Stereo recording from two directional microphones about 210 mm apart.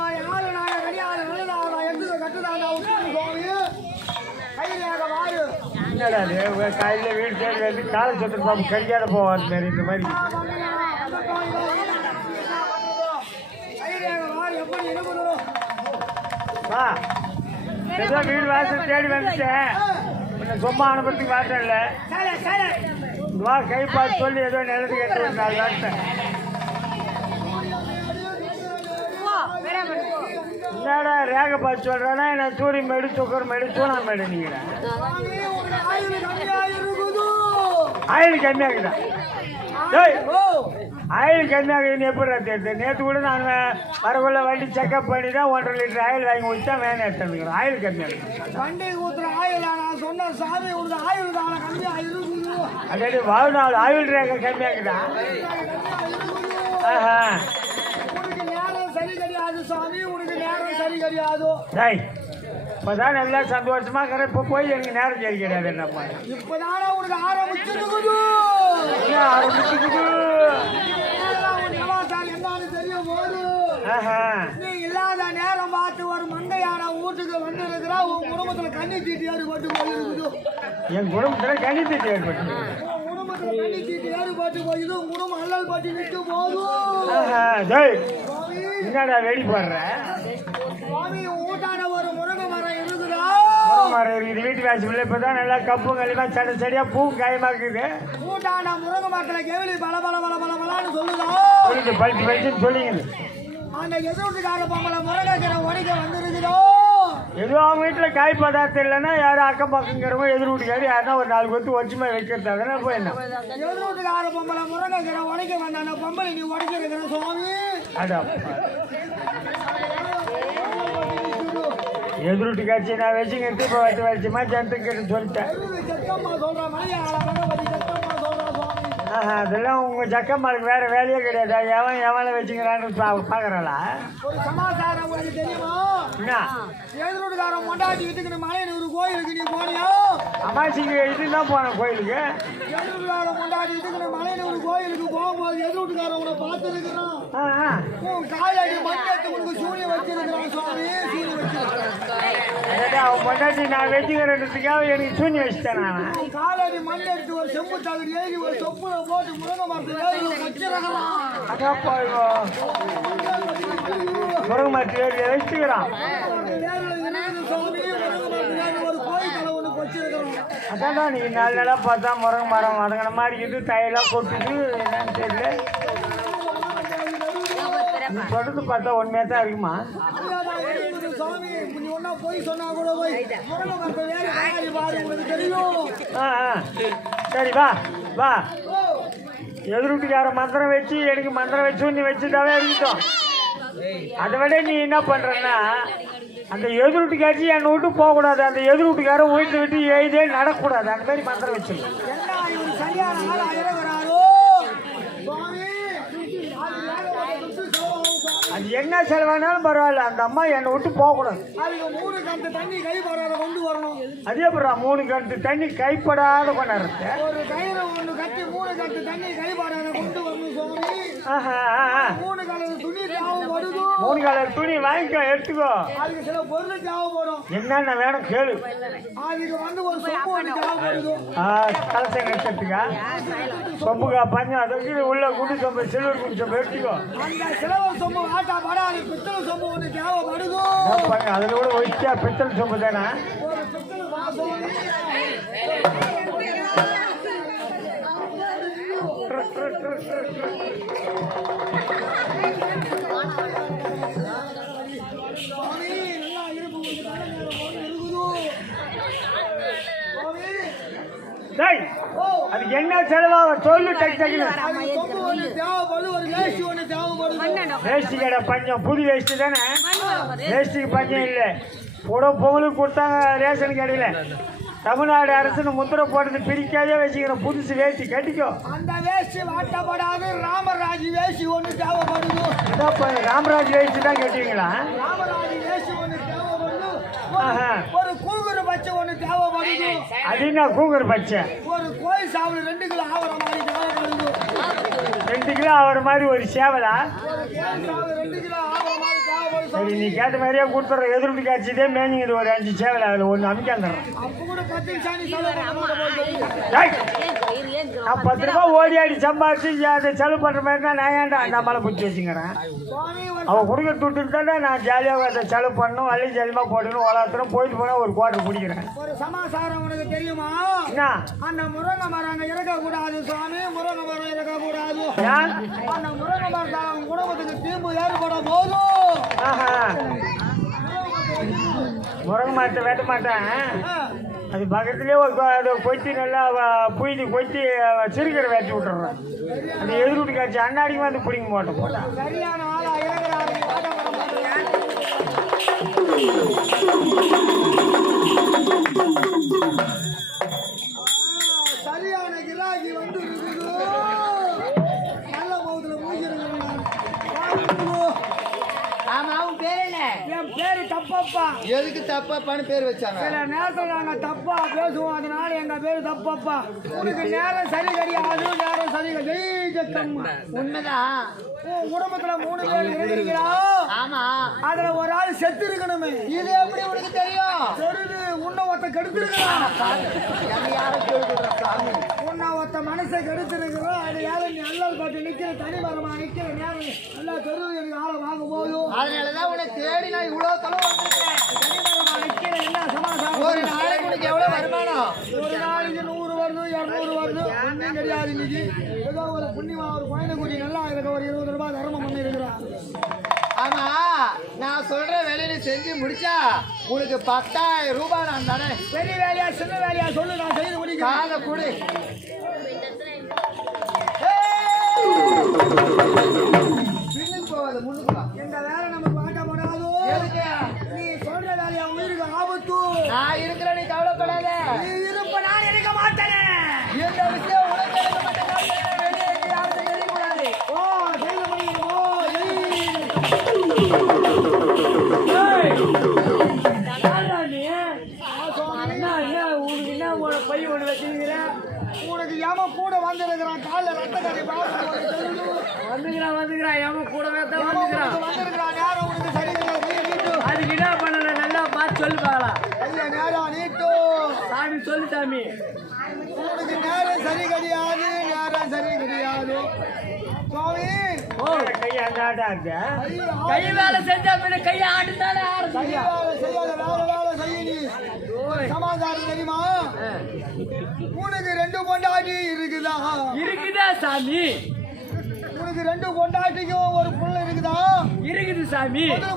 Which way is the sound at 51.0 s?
10° left (ahead or behind).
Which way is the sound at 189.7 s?
Centre (ahead or behind).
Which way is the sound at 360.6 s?
10° right (ahead or behind).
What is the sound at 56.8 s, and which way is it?
A man's voice, centre (ahead or behind).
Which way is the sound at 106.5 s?
10° left (ahead or behind).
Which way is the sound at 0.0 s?
10° left (ahead or behind).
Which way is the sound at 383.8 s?
15° right (ahead or behind).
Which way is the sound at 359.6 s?
10° left (ahead or behind).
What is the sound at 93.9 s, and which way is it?
A man's voice, centre (ahead or behind).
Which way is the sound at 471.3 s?
Centre (ahead or behind).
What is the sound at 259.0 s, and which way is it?
Chatter, 55° right (ahead or behind).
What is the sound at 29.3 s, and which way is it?
Speech, 5° right (ahead or behind).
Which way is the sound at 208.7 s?
Centre (ahead or behind).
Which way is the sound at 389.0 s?
5° left (ahead or behind).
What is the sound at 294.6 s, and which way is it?
Speech, centre (ahead or behind).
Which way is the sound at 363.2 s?
10° right (ahead or behind).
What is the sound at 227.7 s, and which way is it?
A woman's voice, centre (ahead or behind).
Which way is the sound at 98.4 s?
10° left (ahead or behind).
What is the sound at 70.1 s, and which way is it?
Run, centre (ahead or behind).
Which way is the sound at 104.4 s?
10° left (ahead or behind).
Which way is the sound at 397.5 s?
50° right (ahead or behind).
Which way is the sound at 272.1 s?
Centre (ahead or behind).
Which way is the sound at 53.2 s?
Centre (ahead or behind).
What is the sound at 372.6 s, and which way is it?
A man's voice, 50° right (ahead or behind).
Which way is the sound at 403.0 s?
10° right (ahead or behind).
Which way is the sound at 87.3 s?
Centre (ahead or behind).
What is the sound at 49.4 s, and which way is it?
A man's voice, 10° left (ahead or behind).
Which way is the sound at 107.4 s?
Centre (ahead or behind).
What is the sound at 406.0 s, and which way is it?
A woman's voice, 5° left (ahead or behind).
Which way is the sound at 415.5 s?
Centre (ahead or behind).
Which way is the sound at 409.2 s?
5° right (ahead or behind).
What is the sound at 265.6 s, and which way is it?
A man's voice, 10° left (ahead or behind).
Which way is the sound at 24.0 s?
5° right (ahead or behind).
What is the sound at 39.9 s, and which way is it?
A man's voice, centre (ahead or behind).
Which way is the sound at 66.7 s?
10° left (ahead or behind).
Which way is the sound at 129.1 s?
Centre (ahead or behind).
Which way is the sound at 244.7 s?
40° right (ahead or behind).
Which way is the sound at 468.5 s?
Centre (ahead or behind).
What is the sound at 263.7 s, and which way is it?
Chatter, 5° right (ahead or behind).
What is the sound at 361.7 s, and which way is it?
A man's voice, 5° left (ahead or behind).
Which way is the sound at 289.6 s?
10° right (ahead or behind).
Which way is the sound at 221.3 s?
Centre (ahead or behind).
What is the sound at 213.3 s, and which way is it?
Speech, 10° left (ahead or behind).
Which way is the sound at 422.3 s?
15° right (ahead or behind).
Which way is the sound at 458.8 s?
50° right (ahead or behind).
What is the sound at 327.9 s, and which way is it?
Speech, 5° left (ahead or behind).